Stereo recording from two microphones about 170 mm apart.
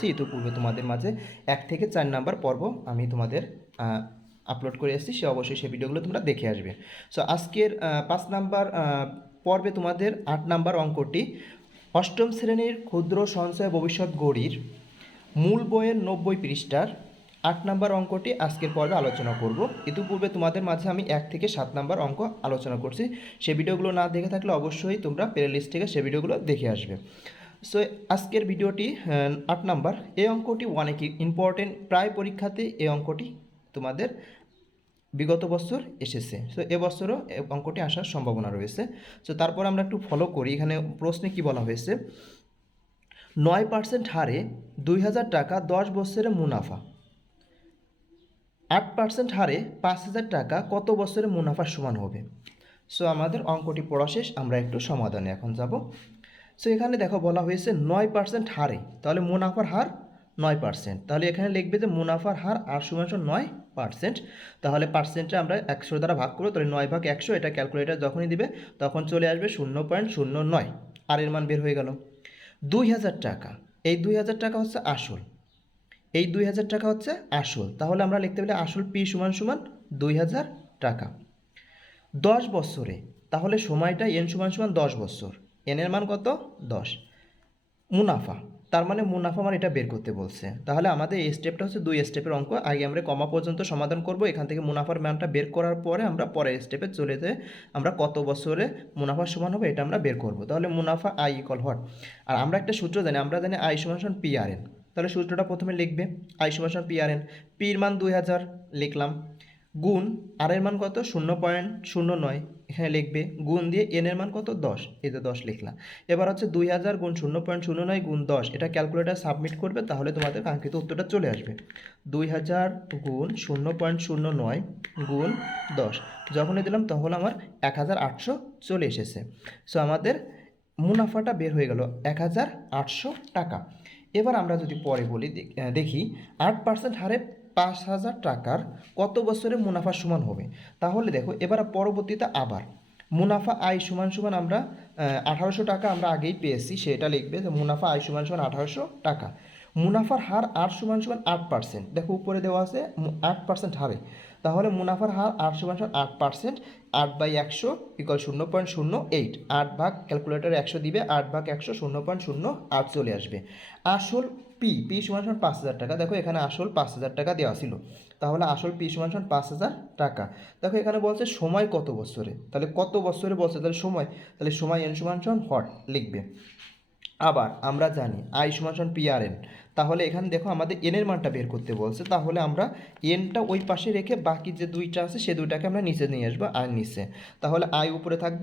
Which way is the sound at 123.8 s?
5° right (ahead or behind).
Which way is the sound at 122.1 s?
5° right (ahead or behind).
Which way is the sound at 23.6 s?
5° left (ahead or behind).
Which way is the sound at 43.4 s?
Centre (ahead or behind).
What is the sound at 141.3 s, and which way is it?
A man's voice, 5° right (ahead or behind).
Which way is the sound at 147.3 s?
20° right (ahead or behind).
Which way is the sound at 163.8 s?
15° right (ahead or behind).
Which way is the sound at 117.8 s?
5° right (ahead or behind).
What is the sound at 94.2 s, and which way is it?
Speech, centre (ahead or behind).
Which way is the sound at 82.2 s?
5° right (ahead or behind).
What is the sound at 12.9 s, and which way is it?
A man's voice, 15° left (ahead or behind).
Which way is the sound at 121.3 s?
20° right (ahead or behind).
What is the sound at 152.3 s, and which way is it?
A man's voice, 20° right (ahead or behind).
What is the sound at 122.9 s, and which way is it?
Speech, 15° right (ahead or behind).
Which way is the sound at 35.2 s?
5° left (ahead or behind).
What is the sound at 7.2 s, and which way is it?
Speech, centre (ahead or behind).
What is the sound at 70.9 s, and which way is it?
A man's voice, centre (ahead or behind).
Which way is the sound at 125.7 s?
5° right (ahead or behind).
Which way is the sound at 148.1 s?
5° right (ahead or behind).